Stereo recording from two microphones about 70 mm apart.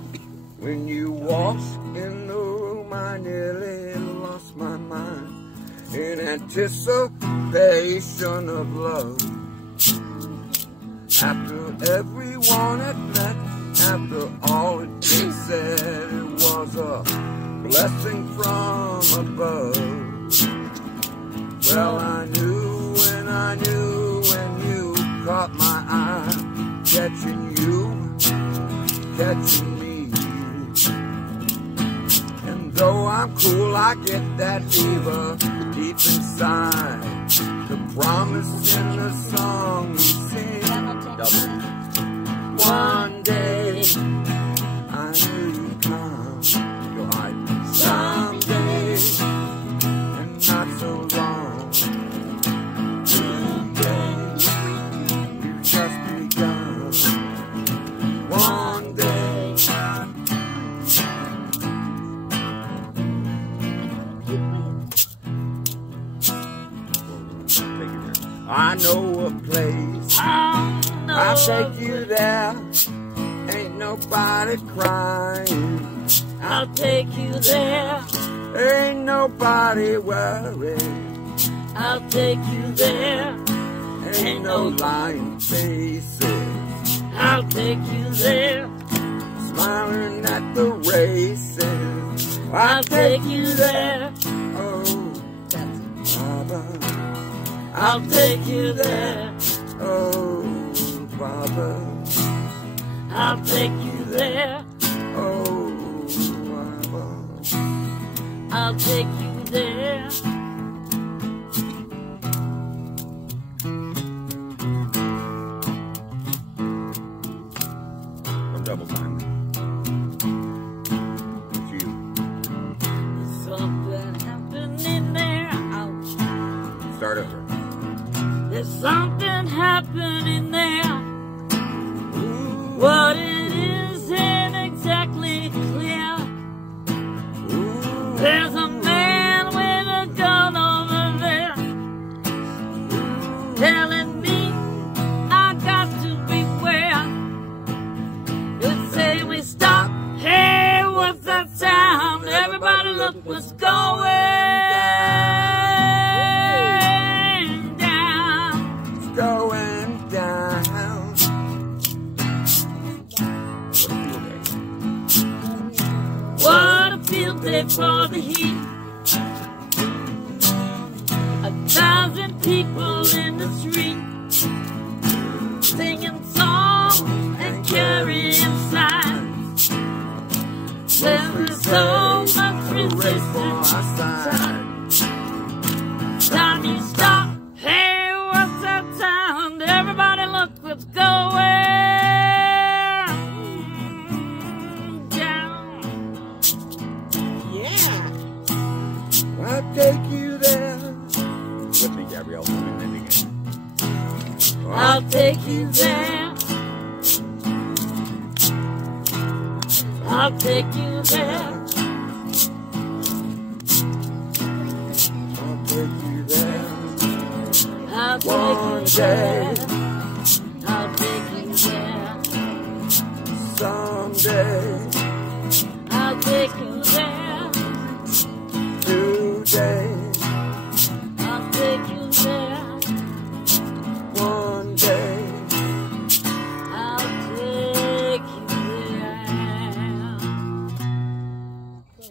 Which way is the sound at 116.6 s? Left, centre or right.
Left.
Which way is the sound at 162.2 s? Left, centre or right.
Left.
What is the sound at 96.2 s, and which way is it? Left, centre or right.
Music, left.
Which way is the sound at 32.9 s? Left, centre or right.
Left.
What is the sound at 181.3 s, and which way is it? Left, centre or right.
Music, left.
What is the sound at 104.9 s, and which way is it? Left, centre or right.
Music, left.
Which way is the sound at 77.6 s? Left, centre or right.
Centre.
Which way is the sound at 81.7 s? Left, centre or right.
Centre.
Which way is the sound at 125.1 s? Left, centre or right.
Centre.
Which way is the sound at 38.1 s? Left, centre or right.
Left.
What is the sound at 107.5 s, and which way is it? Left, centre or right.
Music, left.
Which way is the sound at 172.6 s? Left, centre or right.
Centre.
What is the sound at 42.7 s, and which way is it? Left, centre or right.
Music, left.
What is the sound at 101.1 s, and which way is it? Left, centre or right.
Music, left.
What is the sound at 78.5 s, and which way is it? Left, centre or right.
Music, left.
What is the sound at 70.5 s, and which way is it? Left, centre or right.
Music, left.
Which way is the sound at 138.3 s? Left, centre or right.
Centre.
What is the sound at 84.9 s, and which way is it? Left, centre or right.
Music, left.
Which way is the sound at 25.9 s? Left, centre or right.
Left.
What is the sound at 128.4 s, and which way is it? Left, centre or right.
Music, centre.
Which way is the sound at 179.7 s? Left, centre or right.
Left.